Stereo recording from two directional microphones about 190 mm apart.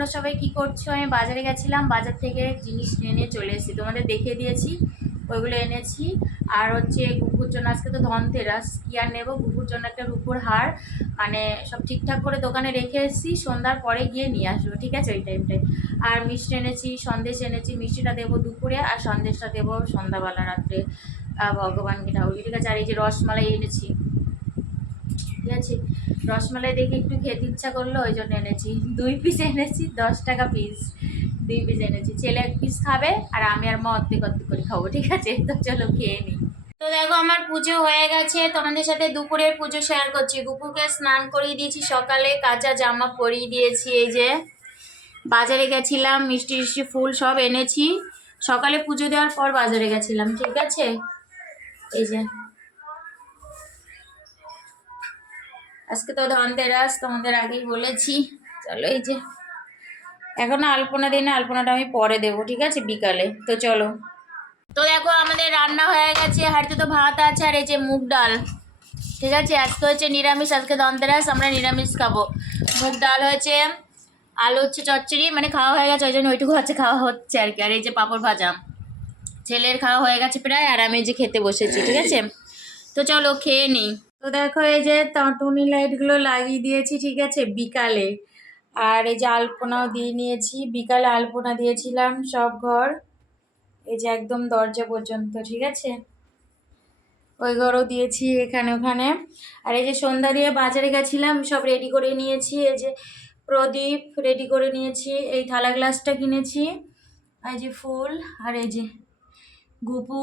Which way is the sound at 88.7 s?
Centre (ahead or behind).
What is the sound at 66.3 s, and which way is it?
A woman's voice, 5° right (ahead or behind).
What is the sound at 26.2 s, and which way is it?
A woman's voice, 10° left (ahead or behind).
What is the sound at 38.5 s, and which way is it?
A woman's voice, 5° right (ahead or behind).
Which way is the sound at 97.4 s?
Centre (ahead or behind).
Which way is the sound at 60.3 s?
5° left (ahead or behind).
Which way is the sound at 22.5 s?
10° left (ahead or behind).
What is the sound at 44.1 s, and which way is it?
A woman's voice, 5° right (ahead or behind).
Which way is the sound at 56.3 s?
15° left (ahead or behind).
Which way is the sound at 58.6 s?
5° left (ahead or behind).